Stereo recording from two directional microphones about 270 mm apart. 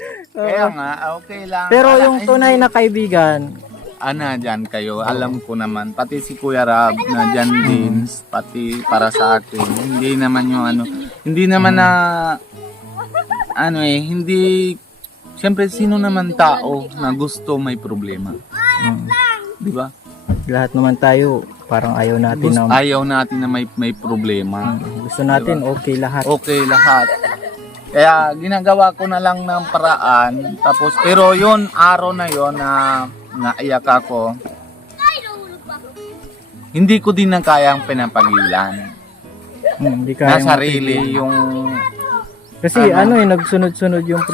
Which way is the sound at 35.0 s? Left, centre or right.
Left.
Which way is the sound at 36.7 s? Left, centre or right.
Centre.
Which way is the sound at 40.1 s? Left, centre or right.
Centre.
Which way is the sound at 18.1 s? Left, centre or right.
Left.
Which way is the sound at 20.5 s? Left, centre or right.
Centre.